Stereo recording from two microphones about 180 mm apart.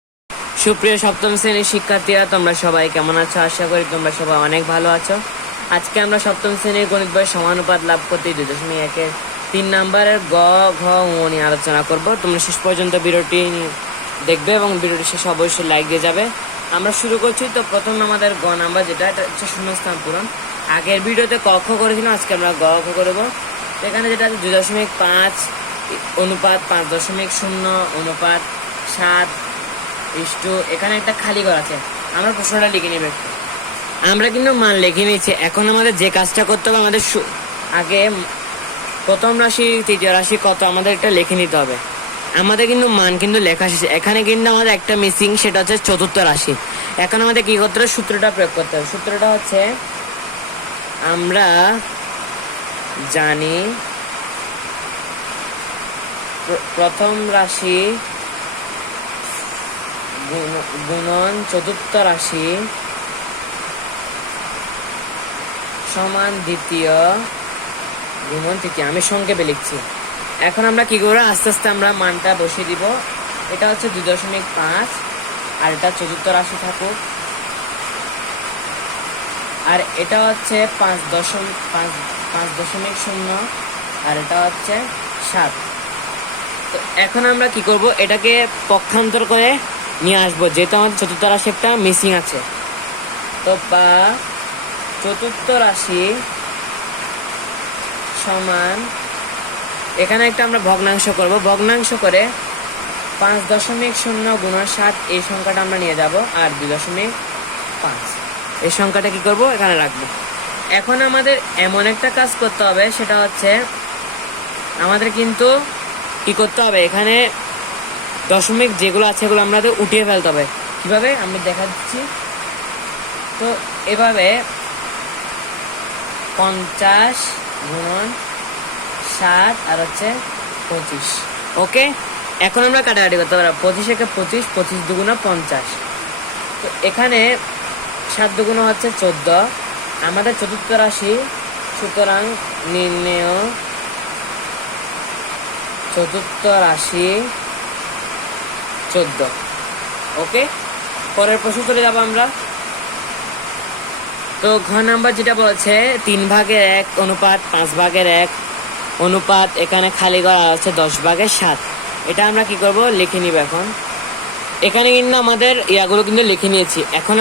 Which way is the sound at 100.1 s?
65° left (ahead or behind).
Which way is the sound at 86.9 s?
65° left (ahead or behind).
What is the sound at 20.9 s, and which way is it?
Speech, 55° left (ahead or behind).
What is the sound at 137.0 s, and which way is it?
Speech, 65° left (ahead or behind).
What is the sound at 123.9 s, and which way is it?
Speech, 65° left (ahead or behind).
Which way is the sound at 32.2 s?
55° left (ahead or behind).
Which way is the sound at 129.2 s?
60° left (ahead or behind).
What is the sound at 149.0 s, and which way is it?
Speech, 65° left (ahead or behind).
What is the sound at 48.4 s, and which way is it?
Speech, 70° left (ahead or behind).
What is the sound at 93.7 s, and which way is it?
Speech, 65° left (ahead or behind).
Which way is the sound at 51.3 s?
60° left (ahead or behind).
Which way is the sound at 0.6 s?
45° left (ahead or behind).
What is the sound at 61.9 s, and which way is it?
Speech, 60° left (ahead or behind).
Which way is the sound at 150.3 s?
35° left (ahead or behind).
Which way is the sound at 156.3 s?
55° left (ahead or behind).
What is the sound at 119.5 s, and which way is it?
Speech, 45° left (ahead or behind).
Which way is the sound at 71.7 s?
70° left (ahead or behind).